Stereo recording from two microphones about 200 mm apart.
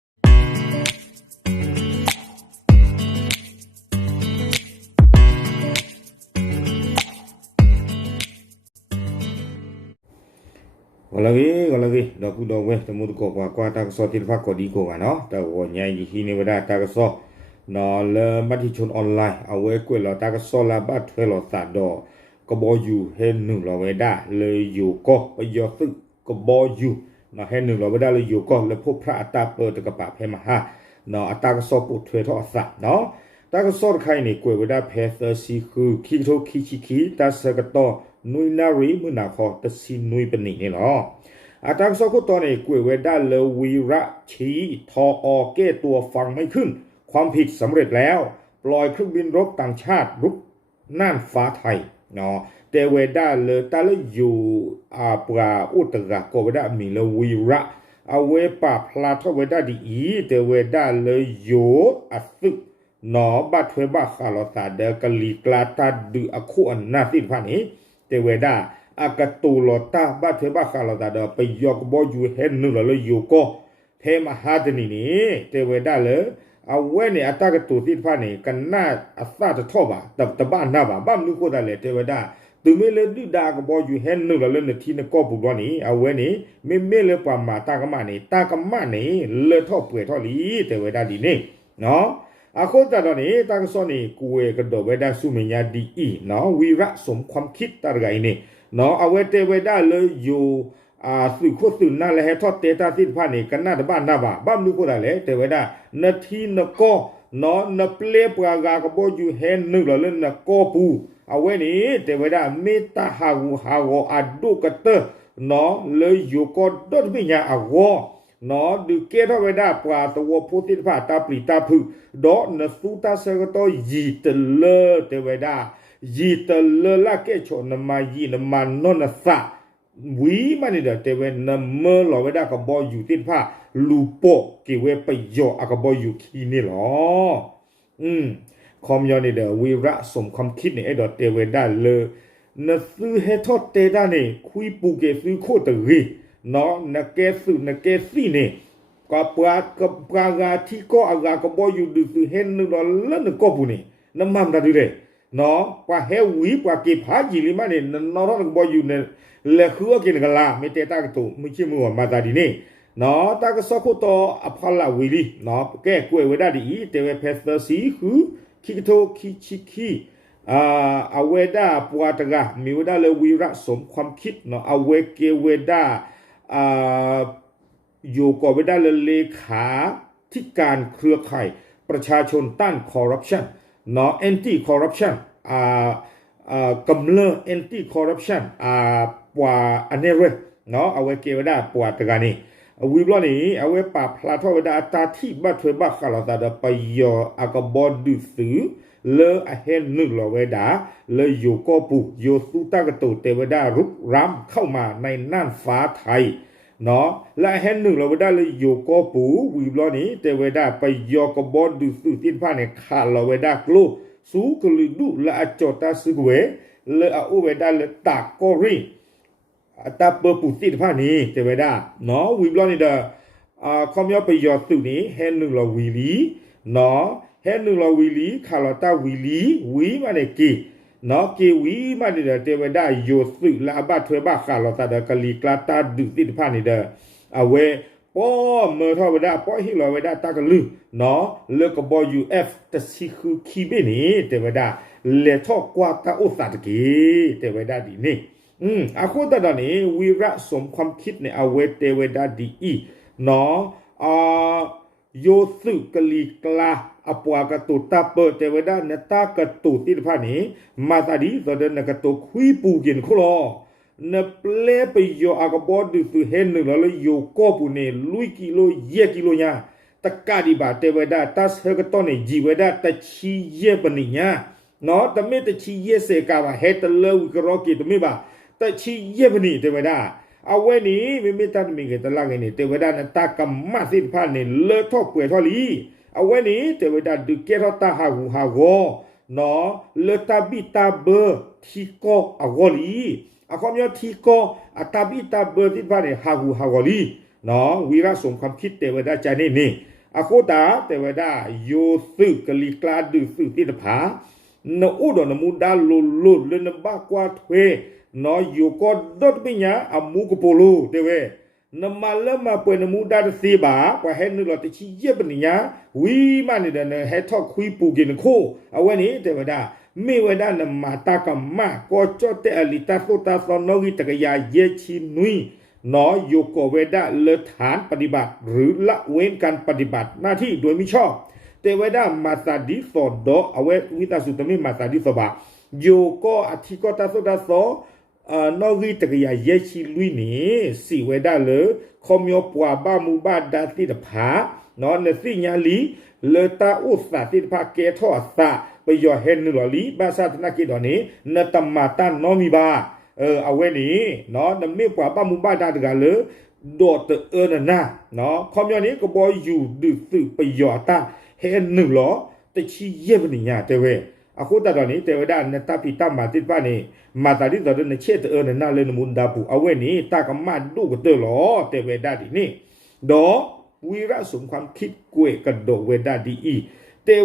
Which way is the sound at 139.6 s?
Centre (ahead or behind).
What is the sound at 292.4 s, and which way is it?
Speech, 5° left (ahead or behind).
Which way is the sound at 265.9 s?
5° left (ahead or behind).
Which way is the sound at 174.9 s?
5° left (ahead or behind).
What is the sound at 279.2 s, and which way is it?
Speech, centre (ahead or behind).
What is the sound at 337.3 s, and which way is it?
Speech, 5° left (ahead or behind).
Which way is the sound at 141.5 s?
5° left (ahead or behind).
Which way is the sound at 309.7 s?
5° left (ahead or behind).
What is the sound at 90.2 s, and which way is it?
A man's voice, 5° left (ahead or behind).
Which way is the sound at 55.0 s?
5° left (ahead or behind).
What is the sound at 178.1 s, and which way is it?
Speech, 5° left (ahead or behind).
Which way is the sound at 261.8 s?
50° left (ahead or behind).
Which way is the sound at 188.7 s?
5° left (ahead or behind).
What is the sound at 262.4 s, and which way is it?
Speech, centre (ahead or behind).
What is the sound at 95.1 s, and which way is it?
Speech, 5° left (ahead or behind).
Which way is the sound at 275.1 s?
Centre (ahead or behind).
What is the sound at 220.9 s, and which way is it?
Speech, 5° left (ahead or behind).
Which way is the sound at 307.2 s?
5° left (ahead or behind).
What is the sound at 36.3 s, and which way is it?
Speech, 5° left (ahead or behind).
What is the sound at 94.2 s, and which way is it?
Speech, 10° right (ahead or behind).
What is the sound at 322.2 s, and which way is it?
Speech, centre (ahead or behind).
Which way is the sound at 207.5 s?
Centre (ahead or behind).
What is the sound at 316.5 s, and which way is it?
Speech, 5° left (ahead or behind).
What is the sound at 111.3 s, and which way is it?
Speech, 5° left (ahead or behind).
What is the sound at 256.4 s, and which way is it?
Mantra, 50° left (ahead or behind).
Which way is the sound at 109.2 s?
5° left (ahead or behind).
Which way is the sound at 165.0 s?
5° left (ahead or behind).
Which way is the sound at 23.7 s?
5° left (ahead or behind).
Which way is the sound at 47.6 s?
5° left (ahead or behind).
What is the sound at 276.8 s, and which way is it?
A man's voice, 50° left (ahead or behind).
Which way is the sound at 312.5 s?
5° left (ahead or behind).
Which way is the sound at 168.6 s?
5° left (ahead or behind).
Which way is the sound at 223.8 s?
5° left (ahead or behind).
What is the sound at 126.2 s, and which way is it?
A man's voice, 5° left (ahead or behind).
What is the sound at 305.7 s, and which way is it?
Speech, centre (ahead or behind).